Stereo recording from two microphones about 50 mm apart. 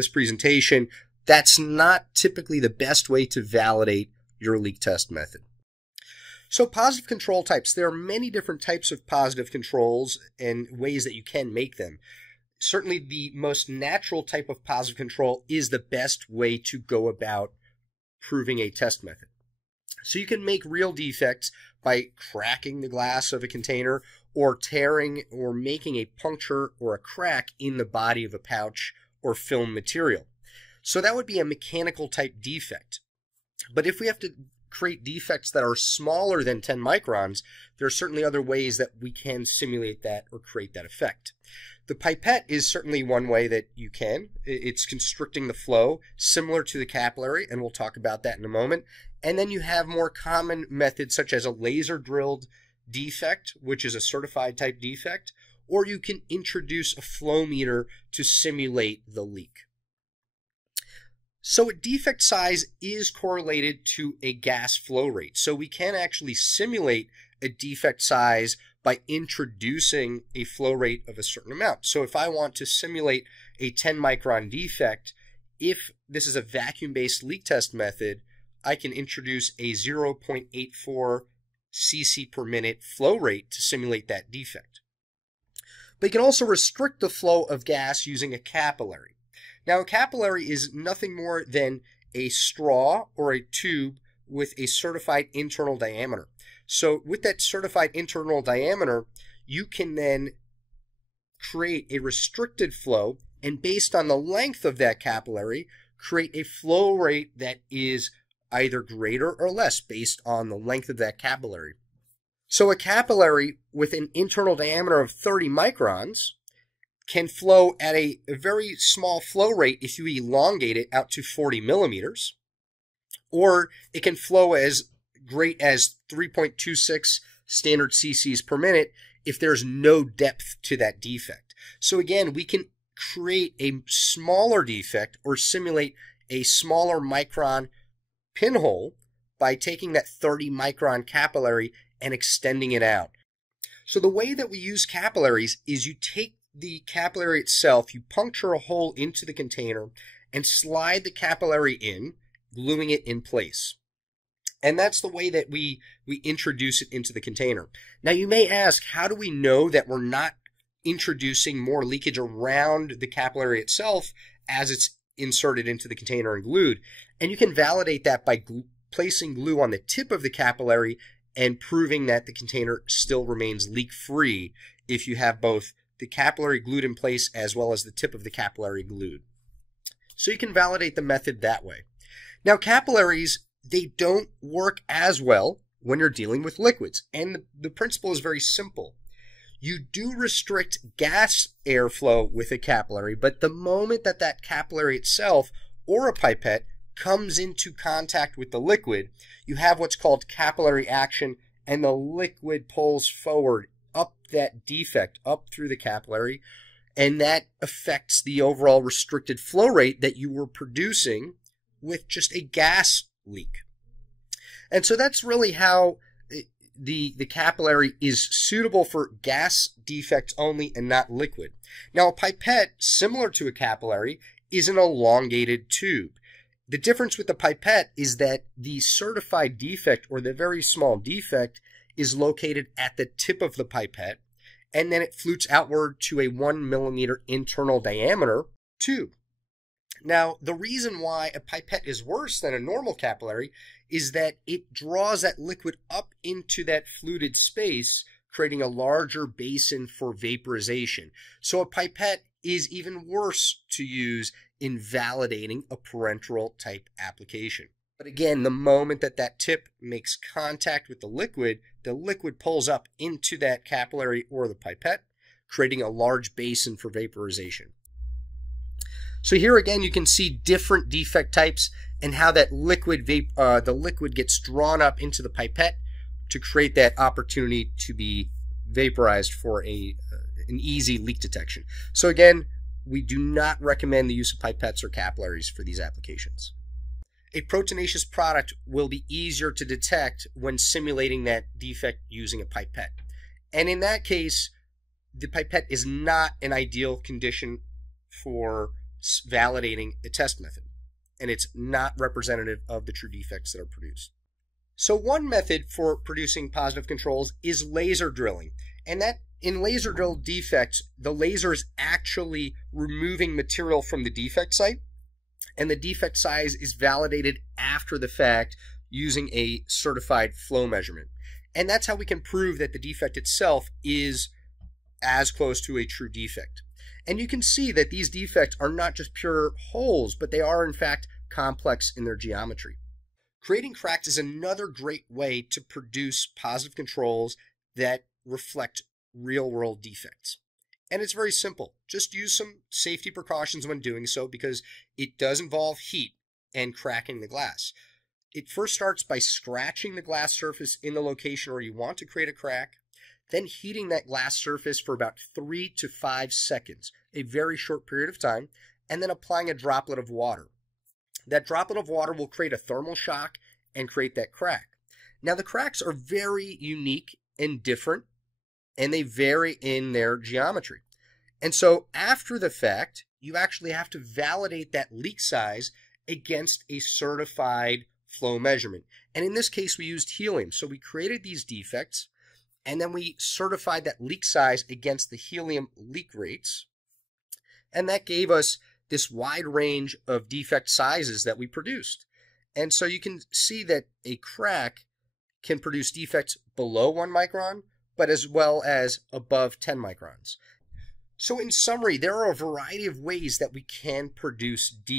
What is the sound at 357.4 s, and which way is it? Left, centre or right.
Speech, centre.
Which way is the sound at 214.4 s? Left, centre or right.
Centre.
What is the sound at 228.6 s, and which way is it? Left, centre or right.
Speech, left.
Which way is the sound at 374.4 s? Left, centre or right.
Centre.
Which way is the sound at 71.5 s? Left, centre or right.
Centre.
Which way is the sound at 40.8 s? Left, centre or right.
Centre.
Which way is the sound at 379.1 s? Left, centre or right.
Centre.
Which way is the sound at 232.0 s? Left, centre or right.
Centre.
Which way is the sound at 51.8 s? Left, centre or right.
Right.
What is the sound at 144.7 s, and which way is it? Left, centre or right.
Speech, centre.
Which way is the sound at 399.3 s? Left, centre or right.
Left.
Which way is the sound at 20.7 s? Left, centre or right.
Centre.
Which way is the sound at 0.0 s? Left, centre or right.
Centre.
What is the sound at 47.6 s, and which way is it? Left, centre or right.
Speech, centre.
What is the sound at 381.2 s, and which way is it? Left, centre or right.
Speech, centre.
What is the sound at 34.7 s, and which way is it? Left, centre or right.
Speech, left.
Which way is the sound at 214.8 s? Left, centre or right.
Centre.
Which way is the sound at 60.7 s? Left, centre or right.
Centre.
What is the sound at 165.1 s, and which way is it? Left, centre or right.
Speech, centre.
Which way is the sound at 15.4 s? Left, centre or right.
Centre.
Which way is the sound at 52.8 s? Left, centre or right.
Centre.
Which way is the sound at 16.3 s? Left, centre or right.
Centre.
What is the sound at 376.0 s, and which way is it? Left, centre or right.
Speech, left.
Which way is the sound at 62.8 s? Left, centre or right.
Left.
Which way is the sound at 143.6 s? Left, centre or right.
Left.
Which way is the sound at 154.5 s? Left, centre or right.
Centre.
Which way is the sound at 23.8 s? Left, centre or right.
Centre.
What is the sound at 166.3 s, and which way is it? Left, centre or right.
Speech, left.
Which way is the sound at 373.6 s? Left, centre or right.
Centre.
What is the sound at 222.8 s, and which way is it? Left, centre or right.
Speech, centre.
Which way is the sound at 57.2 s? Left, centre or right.
Centre.